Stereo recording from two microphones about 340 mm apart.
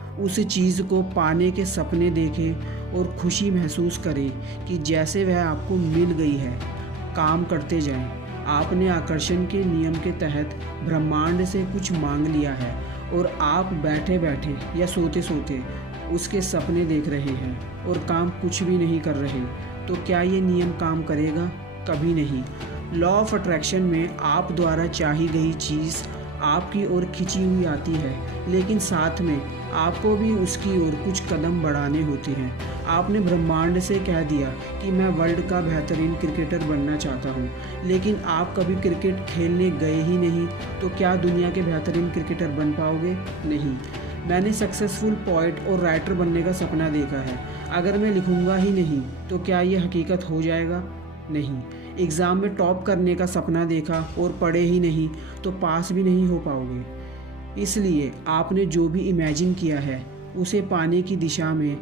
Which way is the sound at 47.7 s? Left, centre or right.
Right.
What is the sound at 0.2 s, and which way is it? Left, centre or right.
Speech, right.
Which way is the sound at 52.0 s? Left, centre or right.
Right.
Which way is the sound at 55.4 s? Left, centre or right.
Right.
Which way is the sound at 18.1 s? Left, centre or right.
Right.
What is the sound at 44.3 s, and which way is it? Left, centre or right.
Speech, right.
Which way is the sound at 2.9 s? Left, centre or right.
Right.